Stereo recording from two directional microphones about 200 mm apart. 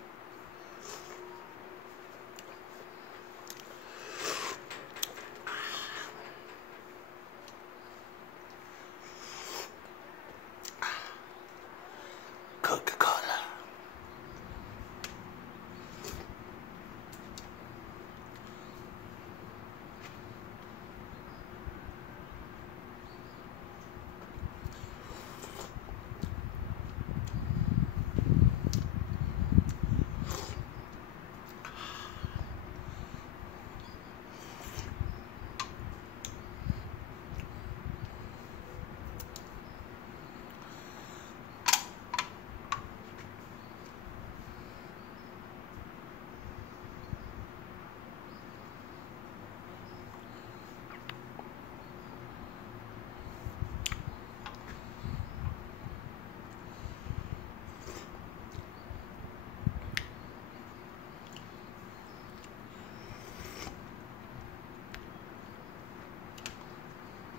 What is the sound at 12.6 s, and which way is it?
Whispering, 15° left (ahead or behind).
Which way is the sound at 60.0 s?
Centre (ahead or behind).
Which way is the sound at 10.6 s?
10° left (ahead or behind).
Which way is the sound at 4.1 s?
5° right (ahead or behind).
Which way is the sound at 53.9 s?
5° left (ahead or behind).